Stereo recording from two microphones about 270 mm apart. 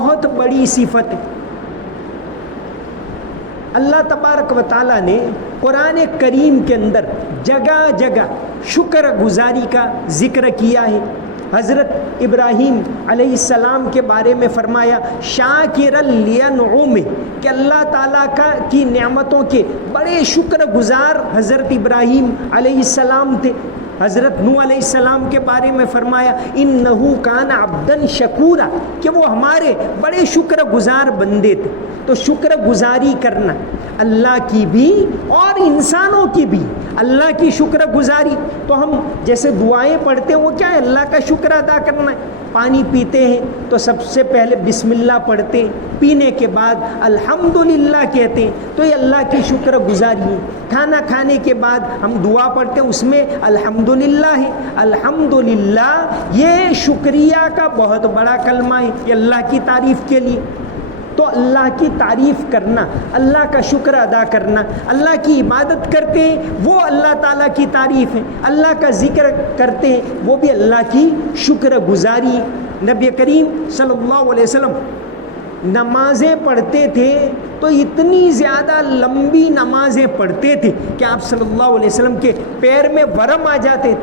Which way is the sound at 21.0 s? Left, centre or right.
Left.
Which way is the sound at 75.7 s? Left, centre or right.
Left.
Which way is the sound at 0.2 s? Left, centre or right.
Left.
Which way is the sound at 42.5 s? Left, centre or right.
Left.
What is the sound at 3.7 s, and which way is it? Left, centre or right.
A man's voice, left.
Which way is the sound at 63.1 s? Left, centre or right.
Left.